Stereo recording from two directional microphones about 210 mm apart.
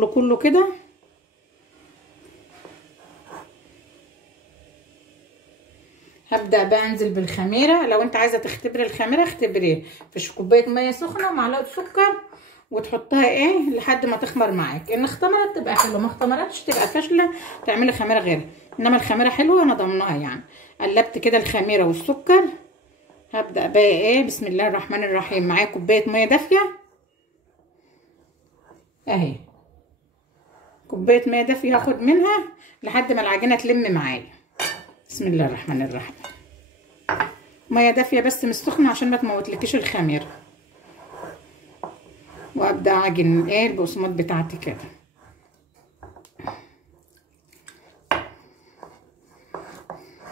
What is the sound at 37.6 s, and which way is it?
A woman's voice, 40° left (ahead or behind).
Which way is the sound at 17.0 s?
40° left (ahead or behind).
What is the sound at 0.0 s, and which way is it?
Speech, 40° left (ahead or behind).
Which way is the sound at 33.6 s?
40° left (ahead or behind).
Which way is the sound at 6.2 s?
45° left (ahead or behind).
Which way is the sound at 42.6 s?
40° left (ahead or behind).